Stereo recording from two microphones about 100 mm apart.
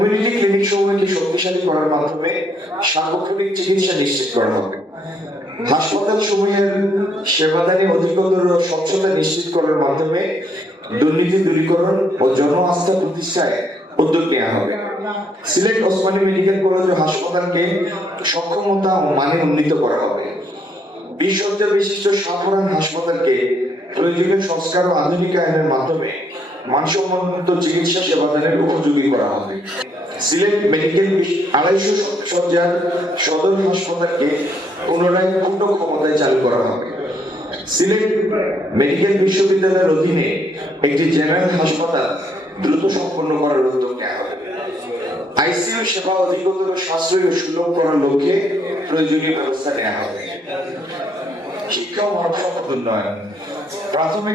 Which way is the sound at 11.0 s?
50° right (ahead or behind).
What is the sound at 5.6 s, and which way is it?
A man's voice, 45° right (ahead or behind).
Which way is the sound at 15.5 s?
45° right (ahead or behind).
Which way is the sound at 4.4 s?
60° right (ahead or behind).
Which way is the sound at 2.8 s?
45° right (ahead or behind).